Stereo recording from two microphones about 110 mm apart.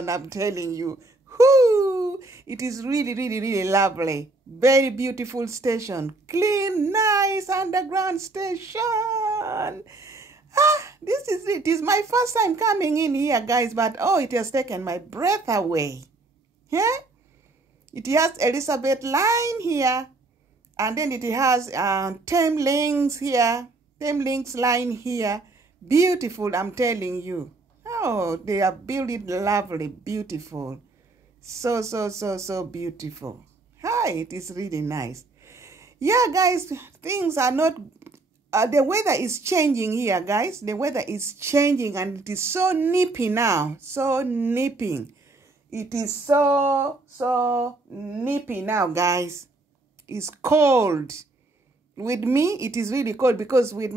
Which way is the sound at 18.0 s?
25° right (ahead or behind).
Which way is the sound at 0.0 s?
30° right (ahead or behind).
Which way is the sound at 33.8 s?
30° right (ahead or behind).